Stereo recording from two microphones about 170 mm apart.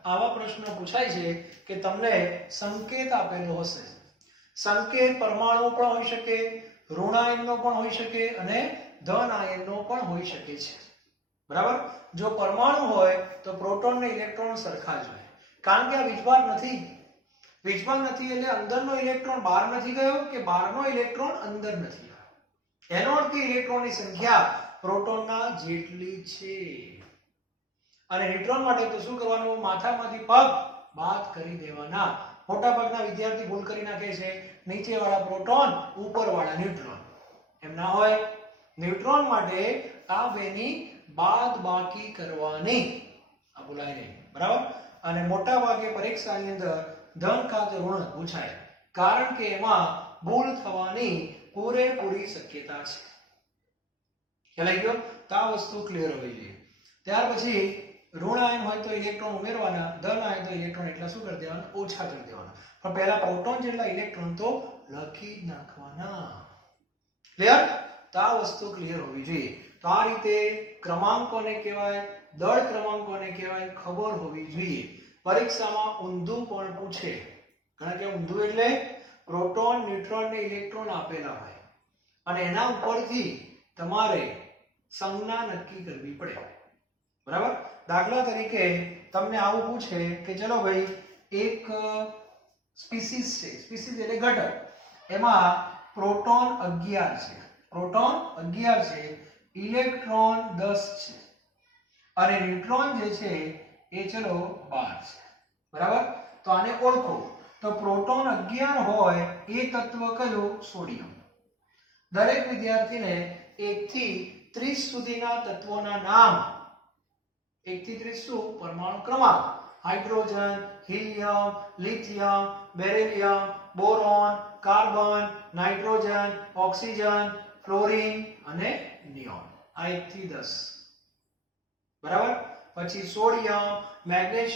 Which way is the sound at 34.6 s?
20° right (ahead or behind).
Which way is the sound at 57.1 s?
20° right (ahead or behind).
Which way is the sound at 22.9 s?
15° right (ahead or behind).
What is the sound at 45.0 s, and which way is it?
A man's voice, 20° right (ahead or behind).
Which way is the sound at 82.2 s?
15° right (ahead or behind).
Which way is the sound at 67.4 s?
25° right (ahead or behind).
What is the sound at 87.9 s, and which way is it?
A man's voice, 15° right (ahead or behind).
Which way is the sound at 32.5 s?
15° right (ahead or behind).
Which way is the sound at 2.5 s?
20° right (ahead or behind).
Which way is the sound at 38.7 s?
20° right (ahead or behind).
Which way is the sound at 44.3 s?
25° right (ahead or behind).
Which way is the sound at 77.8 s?
25° right (ahead or behind).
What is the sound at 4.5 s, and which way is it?
Speech, 20° right (ahead or behind).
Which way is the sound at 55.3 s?
30° right (ahead or behind).